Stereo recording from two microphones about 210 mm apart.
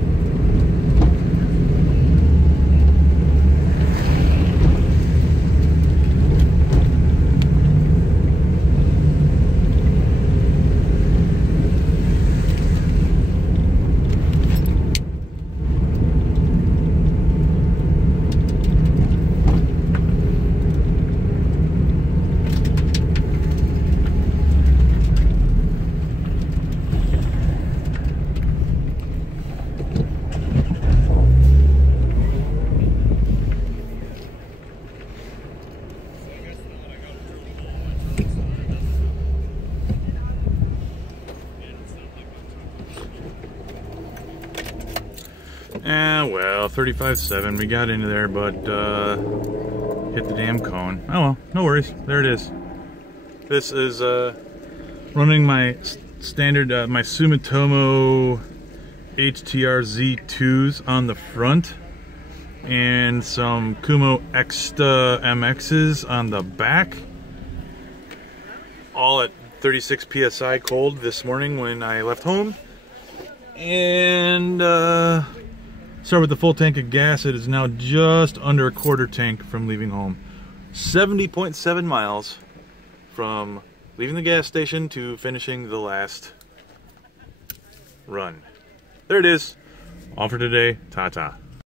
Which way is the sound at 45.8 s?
20° right (ahead or behind).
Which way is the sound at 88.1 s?
15° right (ahead or behind).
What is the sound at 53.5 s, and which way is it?
Speech, 15° right (ahead or behind).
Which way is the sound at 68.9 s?
20° right (ahead or behind).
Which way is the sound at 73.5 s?
25° right (ahead or behind).